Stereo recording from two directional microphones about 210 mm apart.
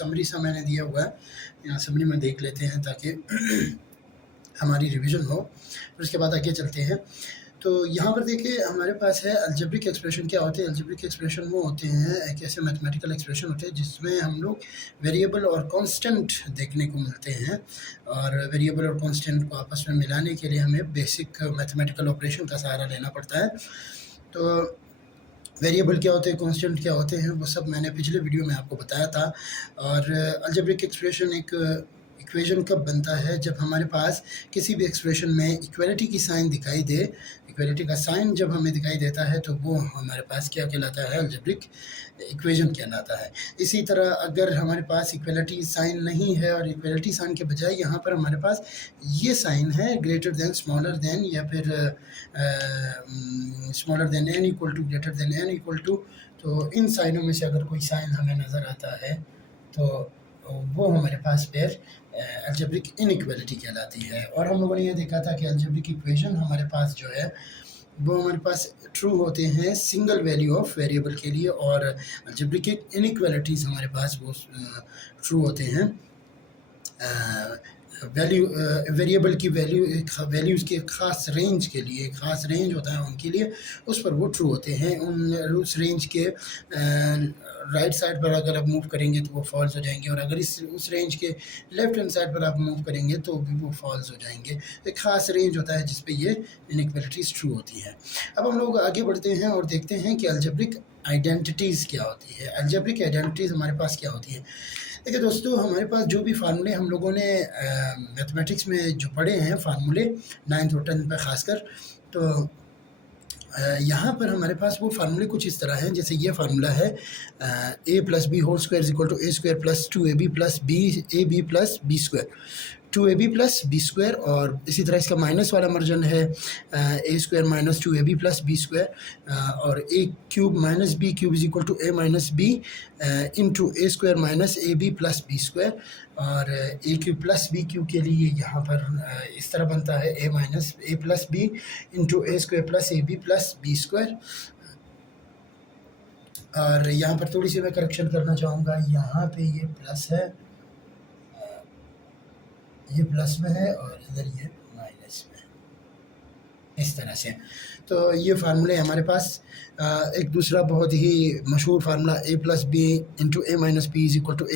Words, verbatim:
Summary सा मैंने दिया हुआ है, यहाँ समरी में देख लेते हैं ताकि हमारी रिवीजन हो। फिर उसके बाद आगे चलते हैं। तो यहाँ पर देखिए हमारे पास है अलजेब्रिक एक्सप्रेशन। क्या होते हैं अलजेब्रिक एक्सप्रेशन? वो होते हैं एक ऐसे मैथमेटिकल एक्सप्रेशन होते हैं जिसमें हम लोग वेरिएबल और कांस्टेंट देखने को मिलते हैं, और वेरिएबल और कांस्टेंट को आपस में मिलाने के लिए हमें बेसिक मैथमेटिकल ऑपरेशन का सहारा लेना पड़ता है। तो वेरिएबल क्या होते हैं, कांस्टेंट क्या होते हैं, वो सब मैंने पिछले वीडियो में आपको बताया था। और अलजेब्रिक एक्सप्रेशन एक इक्वेशन कब बनता है? जब हमारे पास किसी भी एक्सप्रेशन में इक्वालिटी की साइन दिखाई दे। इक्वालिटी का साइन जब हमें दिखाई देता है तो वो हमारे पास क्या कहलाता है? अलजेब्रिक इक्वेशन कहलाता है। इसी तरह अगर हमारे पास इक्वालिटी साइन नहीं है और इक्वालिटी साइन के बजाय यहाँ पर हमारे पास ये साइन है ग्रेटर देन, स्मॉलर देन, या फिर smaller than N equal to, greater than N equal to, तो इन साइनों में से अगर कोई साइन हमें नज़र आता है तो वो हमारे पास फिर अलजेब्रिक इनइक्वालिटी कहलाती है। और हम लोगों ने ये देखा था कि अलजेब्रिक इक्वेशन हमारे पास जो है वो हमारे पास ट्रू होते हैं सिंगल वैल्यू ऑफ वेरिएबल के लिए, और अलजेब्रिक इनइक्वालिटीज़ हमारे पास वो ट्रू होते हैं वैल्यू वेरिएबल की वैल्यू वैल्यूज़ के ख़ास रेंज के लिए। ख़ास रेंज होता है उनके लिए, उस पर वो ट्रू होते हैं। उन उस रेंज के राइट साइड पर अगर आप मूव करेंगे तो वो फॉल्स हो जाएंगे, और अगर इस उस रेंज के लेफ़्ट हैंड साइड पर आप मूव करेंगे तो भी वो फॉल्स हो जाएंगे। एक ख़ास रेंज होता है जिस पे ये इनइक्वालिटीज़ ट्रू होती है। अब हम लोग आगे बढ़ते हैं और देखते हैं कि अलजेब्रिक आइडेंटिटीज़ क्या होती है। अलजेब्रिक आइडेंटिटीज़ हमारे पास क्या होती है? देखिए दोस्तों, हमारे पास जो भी फार्मूले हम लोगों ने मैथमेटिक्स में जो पढ़े हैं फार्मूले नाइन्थ और टेंथ में ख़ासकर, तो यहाँ पर हमारे पास वो फार्मूले कुछ इस तरह हैं। जैसे ये फार्मूला है ए plus B whole square equal to A square plus two A B plus B A B plus B square, to A B plus B square. और इसी तरह इसका माइनस वाला वर्जन है ए square minus two A B plus B square, और ए cube minus B cube is equal to A minus B into A square minus A B plus B square. और ए cube plus B cube के लिए यहाँ पर इस तरह बनता है ए minus A plus B into A square plus A B plus B square. और यहाँ पर थोड़ी सी मैं करेक्शन करना चाहूँगा, यहाँ पे ये प्लस है, ये प्लस में है और इधर ये माइनस में, इस तरह से। तो ये फार्मूले हमारे पास। एक दूसरा बहुत ही मशहूर formula A plus B into A minus B is equal to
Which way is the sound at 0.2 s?
50° left (ahead or behind).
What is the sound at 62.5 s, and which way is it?
Speech, 50° left (ahead or behind).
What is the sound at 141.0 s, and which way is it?
Speech, 40° left (ahead or behind).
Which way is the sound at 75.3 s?
55° left (ahead or behind).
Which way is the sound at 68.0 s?
50° left (ahead or behind).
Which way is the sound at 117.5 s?
45° left (ahead or behind).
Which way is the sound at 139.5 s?
45° left (ahead or behind).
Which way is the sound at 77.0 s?
50° left (ahead or behind).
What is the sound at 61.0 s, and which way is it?
Speech, 35° left (ahead or behind).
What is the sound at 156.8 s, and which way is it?
Speech, 40° left (ahead or behind).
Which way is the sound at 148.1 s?
25° left (ahead or behind).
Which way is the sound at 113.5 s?
50° left (ahead or behind).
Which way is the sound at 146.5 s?
50° left (ahead or behind).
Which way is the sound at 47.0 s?
50° left (ahead or behind).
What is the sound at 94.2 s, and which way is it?
A man's voice, 50° left (ahead or behind).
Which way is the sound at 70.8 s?
55° left (ahead or behind).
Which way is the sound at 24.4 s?
50° left (ahead or behind).